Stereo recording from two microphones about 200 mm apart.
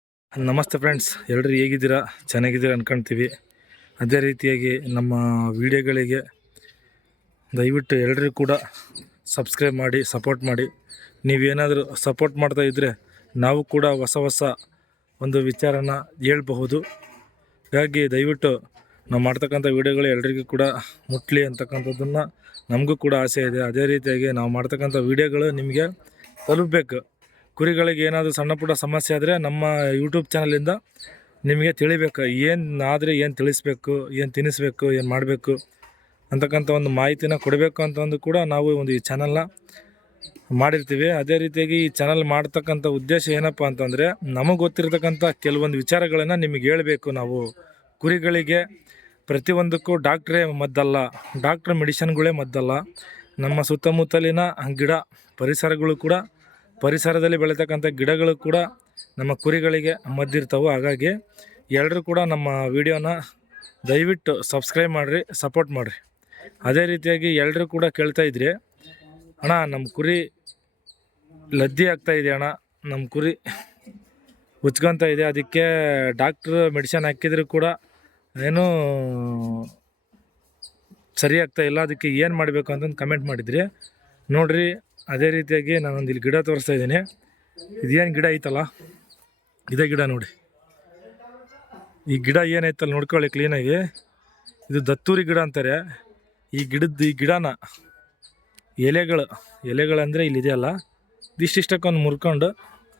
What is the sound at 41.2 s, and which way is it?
A man's voice, 5° right (ahead or behind).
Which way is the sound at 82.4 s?
5° right (ahead or behind).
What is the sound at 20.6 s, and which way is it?
Speech, 5° right (ahead or behind).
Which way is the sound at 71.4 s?
5° right (ahead or behind).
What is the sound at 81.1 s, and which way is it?
Speech, 5° right (ahead or behind).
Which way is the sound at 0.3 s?
5° right (ahead or behind).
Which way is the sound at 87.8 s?
15° right (ahead or behind).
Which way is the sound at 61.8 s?
5° right (ahead or behind).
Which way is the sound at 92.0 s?
5° right (ahead or behind).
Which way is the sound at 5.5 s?
5° right (ahead or behind).